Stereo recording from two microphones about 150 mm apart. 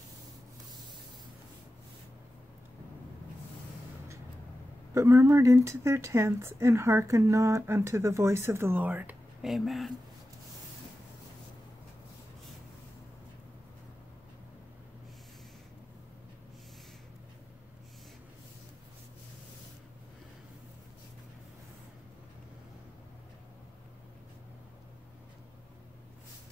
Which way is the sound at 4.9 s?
20° right (ahead or behind).